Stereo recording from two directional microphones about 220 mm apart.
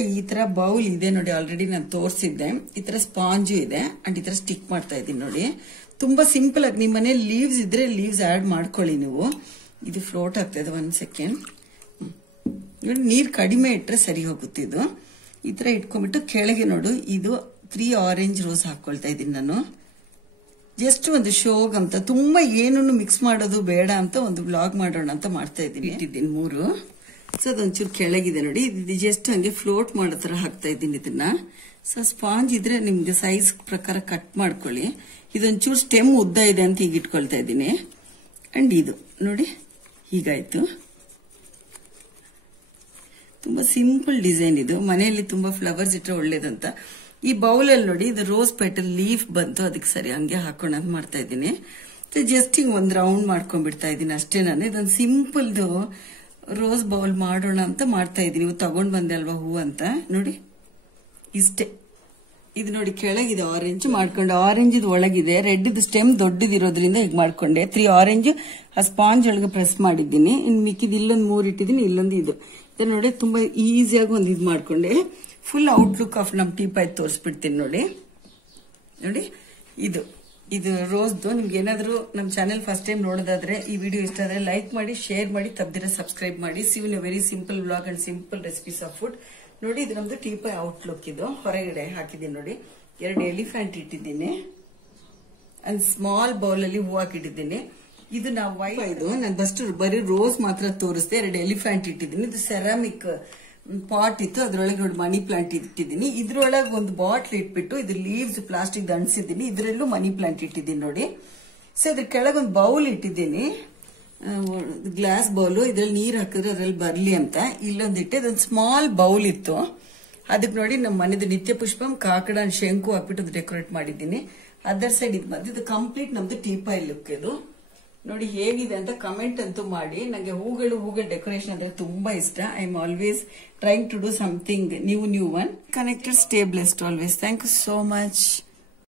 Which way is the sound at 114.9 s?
50° right (ahead or behind).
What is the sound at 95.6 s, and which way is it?
Speech, 45° right (ahead or behind).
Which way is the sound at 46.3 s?
45° right (ahead or behind).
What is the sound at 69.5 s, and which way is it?
A woman's voice, 20° right (ahead or behind).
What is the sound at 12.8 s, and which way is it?
Speech, 45° right (ahead or behind).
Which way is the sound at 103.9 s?
50° right (ahead or behind).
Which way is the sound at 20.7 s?
50° right (ahead or behind).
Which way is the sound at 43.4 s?
35° right (ahead or behind).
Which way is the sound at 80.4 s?
50° right (ahead or behind).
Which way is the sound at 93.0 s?
40° right (ahead or behind).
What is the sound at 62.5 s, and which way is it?
Speech, 45° right (ahead or behind).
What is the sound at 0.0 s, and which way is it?
Speech, 40° right (ahead or behind).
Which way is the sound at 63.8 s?
20° right (ahead or behind).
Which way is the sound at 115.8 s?
55° right (ahead or behind).